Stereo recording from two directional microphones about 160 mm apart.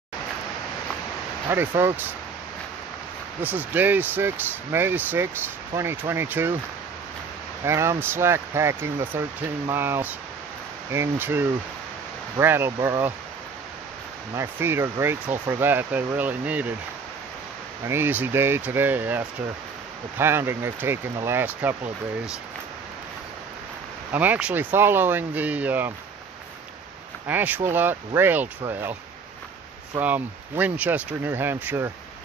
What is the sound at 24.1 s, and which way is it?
Speech, 10° right (ahead or behind).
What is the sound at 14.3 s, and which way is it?
Speech, 15° right (ahead or behind).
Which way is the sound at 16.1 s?
10° right (ahead or behind).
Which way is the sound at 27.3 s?
10° right (ahead or behind).